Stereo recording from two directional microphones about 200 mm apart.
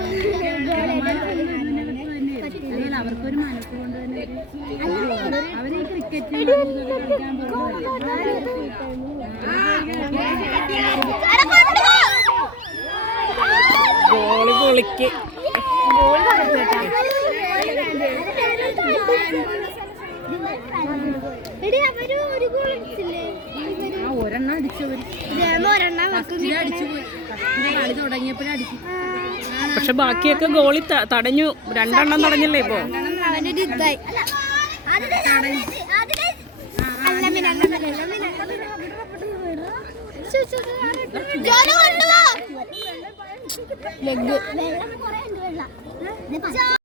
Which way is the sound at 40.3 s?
55° right (ahead or behind).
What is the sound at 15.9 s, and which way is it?
Run, 30° right (ahead or behind).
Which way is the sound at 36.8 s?
55° right (ahead or behind).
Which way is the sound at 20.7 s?
50° right (ahead or behind).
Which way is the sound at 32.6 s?
50° right (ahead or behind).